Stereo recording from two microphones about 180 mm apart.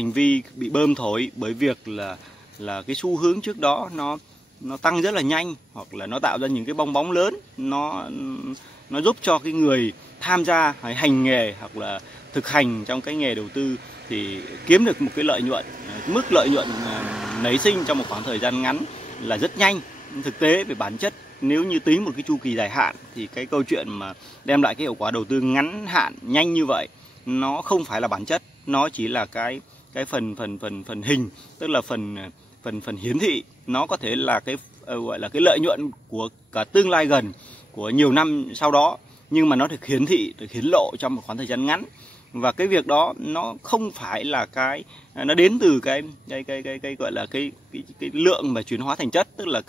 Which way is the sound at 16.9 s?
5° right (ahead or behind).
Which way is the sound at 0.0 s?
5° left (ahead or behind).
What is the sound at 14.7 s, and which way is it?
Speech, 10° left (ahead or behind).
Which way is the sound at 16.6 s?
25° right (ahead or behind).